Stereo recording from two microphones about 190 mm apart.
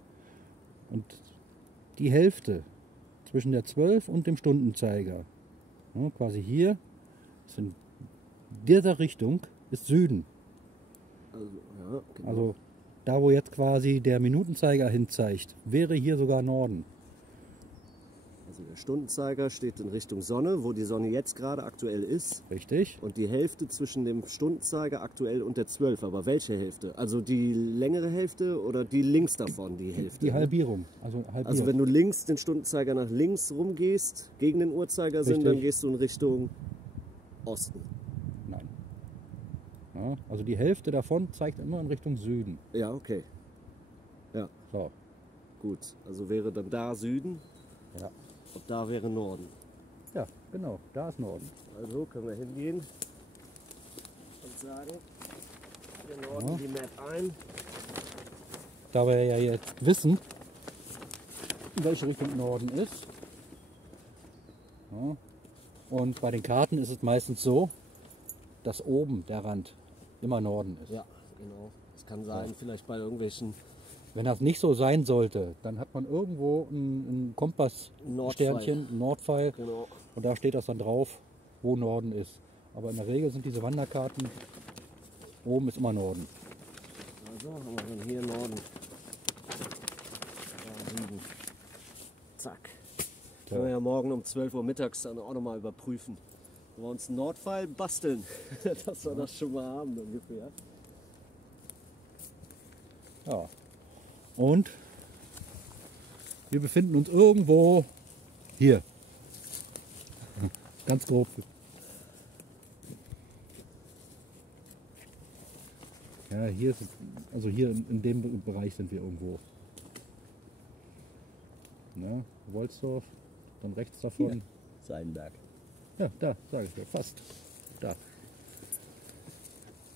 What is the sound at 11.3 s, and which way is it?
Speech, 20° right (ahead or behind).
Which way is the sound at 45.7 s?
20° right (ahead or behind).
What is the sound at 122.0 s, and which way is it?
Speech, 45° right (ahead or behind).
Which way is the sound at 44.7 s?
40° right (ahead or behind).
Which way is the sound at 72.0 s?
25° left (ahead or behind).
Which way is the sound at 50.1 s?
15° right (ahead or behind).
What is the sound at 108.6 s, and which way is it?
Speech, 60° right (ahead or behind).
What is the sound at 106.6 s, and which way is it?
Speech, 65° right (ahead or behind).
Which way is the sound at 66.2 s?
40° right (ahead or behind).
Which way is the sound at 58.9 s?
35° right (ahead or behind).